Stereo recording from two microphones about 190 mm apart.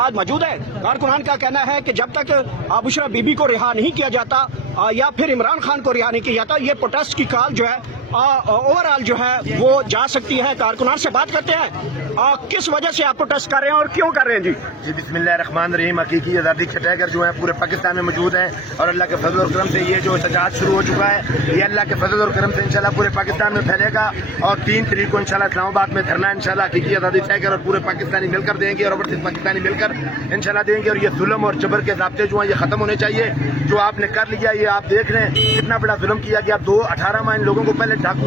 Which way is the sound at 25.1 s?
Centre (ahead or behind).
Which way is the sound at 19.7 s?
35° left (ahead or behind).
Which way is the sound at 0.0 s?
25° right (ahead or behind).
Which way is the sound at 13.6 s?
5° right (ahead or behind).